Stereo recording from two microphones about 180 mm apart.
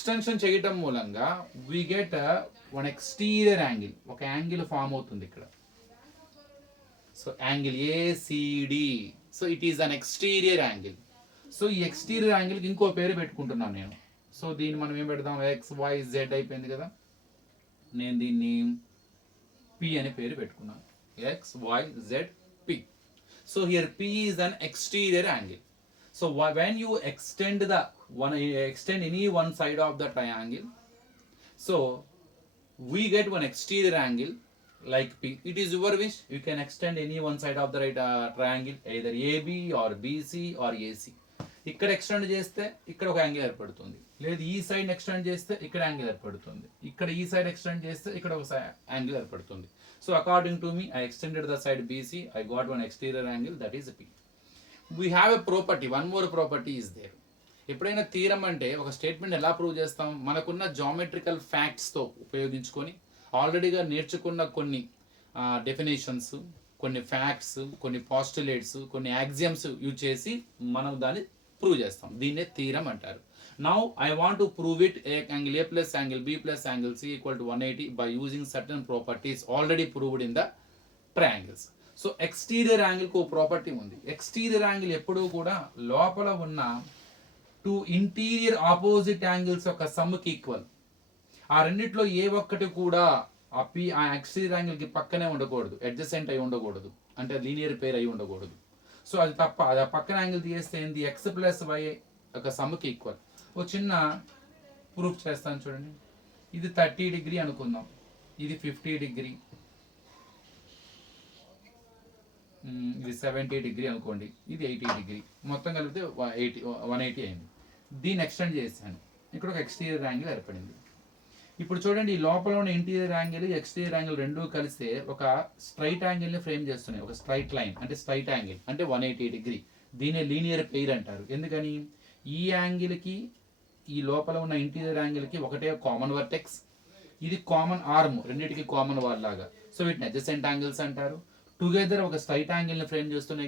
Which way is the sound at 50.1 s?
20° right (ahead or behind).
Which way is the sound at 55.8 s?
30° right (ahead or behind).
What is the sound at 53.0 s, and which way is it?
Speech, 25° right (ahead or behind).